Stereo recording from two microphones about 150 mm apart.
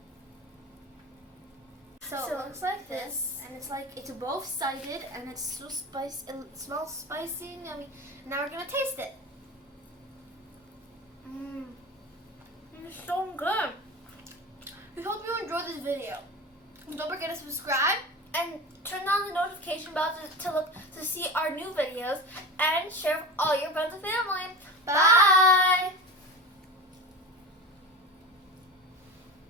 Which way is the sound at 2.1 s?
15° right (ahead or behind).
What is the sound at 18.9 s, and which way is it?
A child's voice, 15° left (ahead or behind).